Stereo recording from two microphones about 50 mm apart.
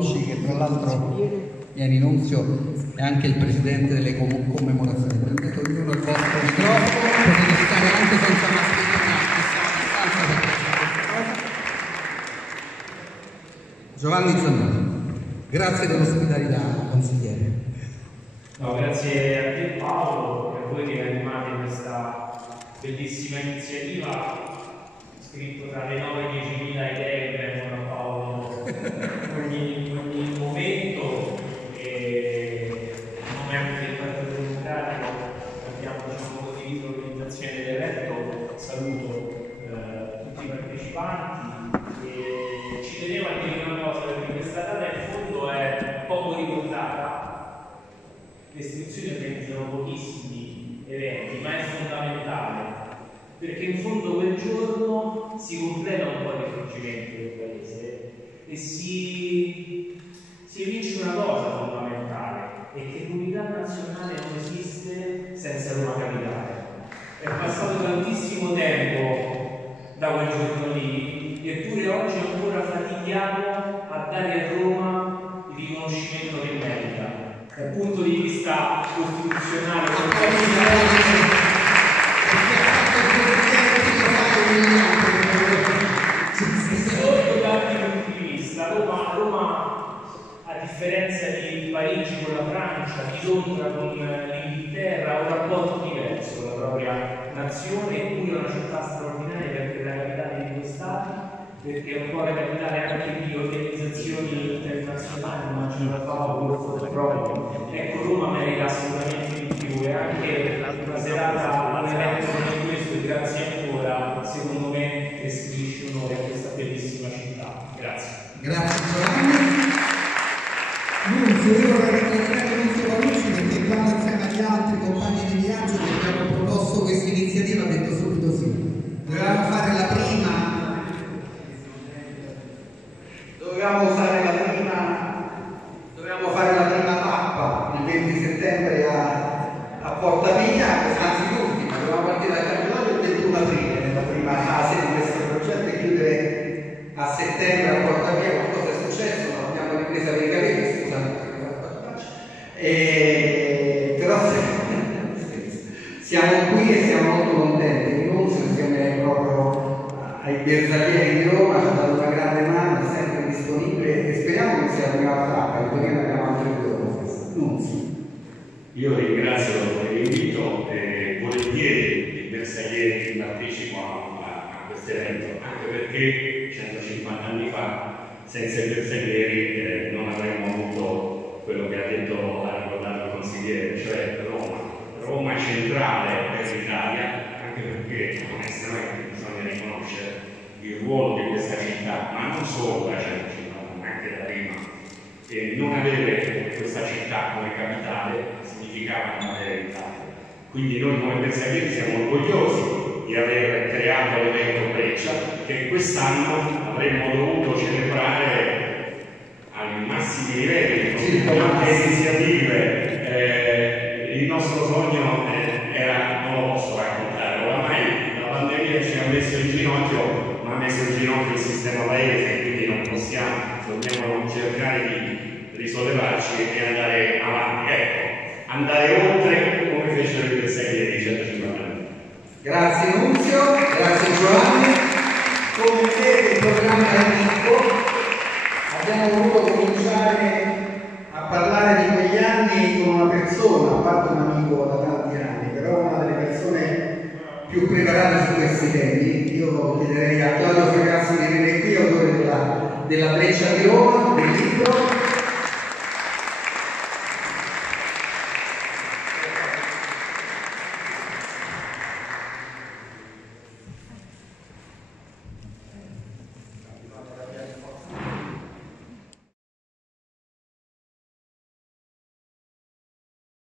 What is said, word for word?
che tra l'altro Iani Nunzio è anche il presidente delle commemorazioni. Prendete ognuno il vostro microfono, potete stare anche senza mascherina a distanza. Giovanni Zannoni, grazie dell'ospitalità, consigliere. No, grazie a te Paolo e a voi che animate questa bellissima iniziativa. Scritto tra le nove e diecimila idee che vengono a Paolo ogni, ogni momento, e come anche il Partito Democratico abbiamo diciamo, condiviso l'organizzazione dell'evento. Saluto eh, tutti i partecipanti e ci tenevo a dire una cosa, perché questa data in fondo è poco ricordata. Le istituzioni organizzano pochissimi eventi, ma è fondamentale, perché in fondo quel giorno si completa un po' il risorgimento del paese e si, si evince una cosa fondamentale, è che l'unità nazionale non esiste senza Roma Capitale. È passato tantissimo tempo da quel giorno lì, eppure oggi ancora fatichiamo a dare a Roma il riconoscimento che merita. Dal punto di vista costituzionale, sotto tanti punti di vista, Roma, Roma, a differenza di Parigi con la Francia, di Londra con l'Inghilterra, ha un rapporto diverso con la propria nazione, eppure è una città straordinaria perché è la capitale di due stati, perché è un po' la capitale anche di organizzazioni internazionali, immagino la Paolo proprio. Ecco, Roma merita assolutamente di più, e anche una serata, un evento come questo, e grazie ancora, secondo me restituisce onore a questa bellissima città. Grazie. Grazie Giovanni. Nunzio, io vorrei ringraziare Nunzio Paolucci perché quando insieme agli altri compagni di viaggio che abbiamo proposto questa iniziativa ha detto subito sì. Dovevamo fare la prima, dovevamo usare la prima, dovevamo fare la prima tappa il venti settembre a, a Porta Pia, anzi l'ultima, dovevamo partire dal campionato il ventuno aprile nella prima fase di questo progetto e chiudere a settembre a Porta Pia. Qualcosa è successo, non abbiamo ripresa per i capelli, scusate, e, però siamo qui e siamo molto contenti. Nunzio insieme proprio ai bersaglieri di Roma ci ha dato una grande mano, è sempre disponibile e speriamo che sia la prima tappa, che domani abbiamo altre due cose. Nunzio. Io ringrazio per l'invito e volentieri i bersaglieri partecipano a, a questo evento, anche perché centocinquanta anni fa senza i bersaglieri eh, non avremmo avuto quello che ha detto, ha ricordato il consigliere, cioè Roma. Roma è centrale per l'Italia, anche perché onestamente bisogna riconoscere il ruolo di questa città, ma non solo da centocinquanta, ma anche da prima. E non avere questa città come capitale significava non avere l'Italia. Quindi noi come bersaglieri siamo orgogliosi di aver creato l'evento Breccia, che quest'anno avremmo dovuto celebrare ai massimi livelli, con tante iniziative. Eh, il nostro sogno eh, era, non lo posso raccontare, oramai la pandemia ci ha messo in ginocchio, ma ha messo in ginocchio il sistema paese, quindi non possiamo, dobbiamo cercare di risollevarci e andare avanti, ecco, andare oltre come fecero i bersaglieri di centocinquanta anni. Grazie Nunzio, grazie Giovanni. Come vedete il programma è ricco, abbiamo voluto cominciare a parlare di quegli anni con una persona, a parte un amico da tanti anni, però una delle persone più preparate su questi temi. Io chiederei a Claudio Fracassi di venire qui, autore della, della Breccia di Roma, del libro.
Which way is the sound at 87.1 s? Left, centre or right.
Centre.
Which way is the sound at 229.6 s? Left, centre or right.
Centre.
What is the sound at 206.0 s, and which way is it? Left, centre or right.
A man's voice, centre.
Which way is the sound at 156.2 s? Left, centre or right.
Centre.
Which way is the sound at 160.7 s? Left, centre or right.
Right.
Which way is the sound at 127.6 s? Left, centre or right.
Centre.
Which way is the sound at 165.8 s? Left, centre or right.
Centre.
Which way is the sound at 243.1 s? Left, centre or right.
Right.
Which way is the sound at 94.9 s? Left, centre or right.
Centre.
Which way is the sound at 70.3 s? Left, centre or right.
Centre.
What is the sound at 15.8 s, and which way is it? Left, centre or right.
A man's voice, left.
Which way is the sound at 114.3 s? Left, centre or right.
Centre.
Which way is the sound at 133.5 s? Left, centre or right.
Centre.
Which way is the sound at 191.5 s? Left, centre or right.
Centre.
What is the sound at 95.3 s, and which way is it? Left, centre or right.
A man's voice, right.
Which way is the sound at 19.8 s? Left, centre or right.
Centre.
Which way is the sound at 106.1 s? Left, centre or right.
Centre.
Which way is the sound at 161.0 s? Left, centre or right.
Centre.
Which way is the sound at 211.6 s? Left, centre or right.
Right.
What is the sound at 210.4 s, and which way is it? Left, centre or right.
Speech, centre.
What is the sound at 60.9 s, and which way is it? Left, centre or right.
A man's voice, centre.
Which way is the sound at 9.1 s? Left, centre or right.
Centre.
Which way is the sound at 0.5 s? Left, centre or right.
Left.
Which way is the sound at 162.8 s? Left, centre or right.
Centre.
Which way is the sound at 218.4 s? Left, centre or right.
Centre.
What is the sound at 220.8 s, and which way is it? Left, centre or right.
A man's voice, centre.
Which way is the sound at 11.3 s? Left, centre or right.
Left.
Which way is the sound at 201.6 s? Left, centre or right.
Centre.